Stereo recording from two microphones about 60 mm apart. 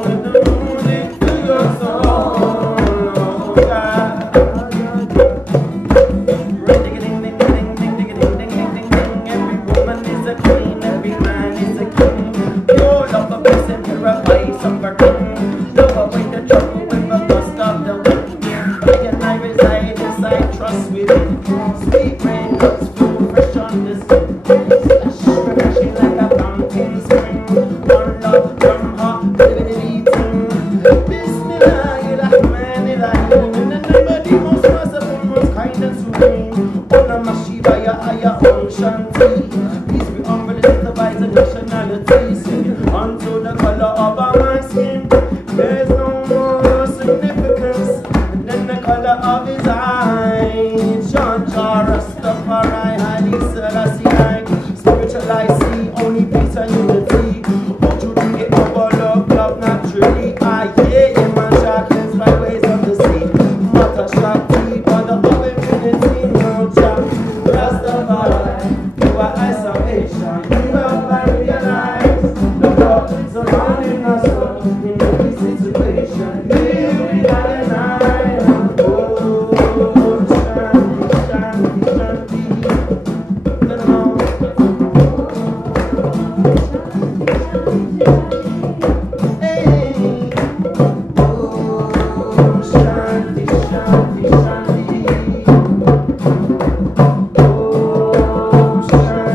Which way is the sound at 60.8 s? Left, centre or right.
Centre.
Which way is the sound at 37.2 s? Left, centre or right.
Centre.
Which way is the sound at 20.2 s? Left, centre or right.
Left.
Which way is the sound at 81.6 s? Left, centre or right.
Left.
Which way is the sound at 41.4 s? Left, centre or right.
Left.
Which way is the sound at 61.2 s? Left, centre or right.
Left.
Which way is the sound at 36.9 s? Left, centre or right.
Left.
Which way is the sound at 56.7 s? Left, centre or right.
Left.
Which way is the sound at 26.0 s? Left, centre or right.
Left.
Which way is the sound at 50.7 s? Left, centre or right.
Centre.